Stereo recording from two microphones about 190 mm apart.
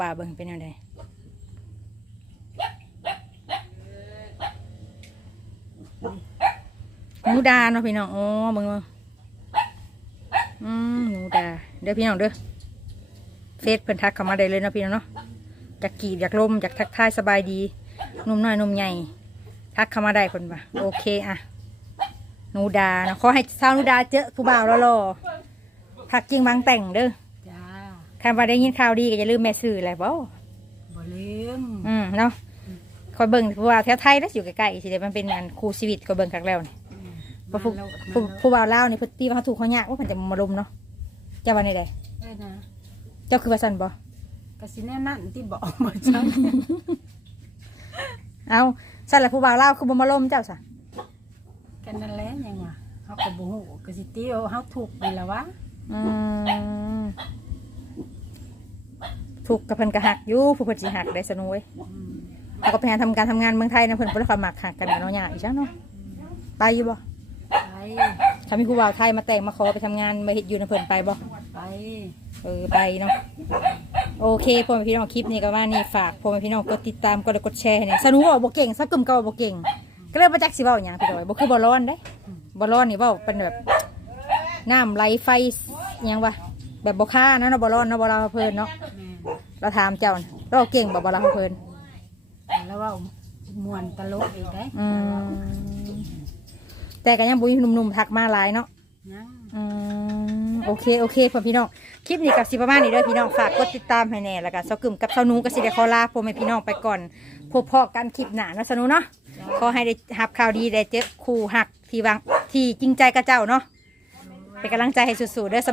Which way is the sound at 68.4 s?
25° left (ahead or behind).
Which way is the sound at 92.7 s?
10° right (ahead or behind).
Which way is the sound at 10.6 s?
5° left (ahead or behind).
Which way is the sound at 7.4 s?
Centre (ahead or behind).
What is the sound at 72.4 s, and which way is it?
A woman's voice, 30° left (ahead or behind).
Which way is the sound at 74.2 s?
25° left (ahead or behind).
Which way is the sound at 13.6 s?
5° left (ahead or behind).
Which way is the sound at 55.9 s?
15° left (ahead or behind).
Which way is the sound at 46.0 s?
20° left (ahead or behind).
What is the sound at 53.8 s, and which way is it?
Speech, 10° right (ahead or behind).